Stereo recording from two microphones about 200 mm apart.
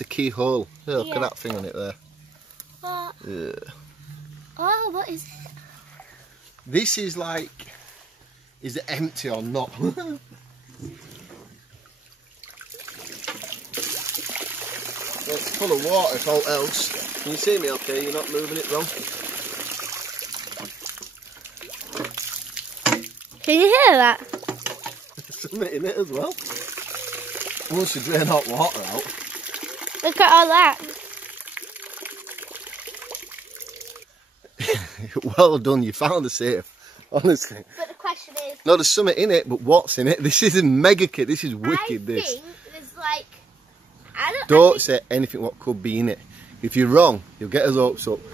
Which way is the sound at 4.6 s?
40° right (ahead or behind).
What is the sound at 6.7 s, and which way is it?
Speech, 5° left (ahead or behind).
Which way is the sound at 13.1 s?
5° right (ahead or behind).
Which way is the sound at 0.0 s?
5° right (ahead or behind).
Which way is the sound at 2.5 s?
25° right (ahead or behind).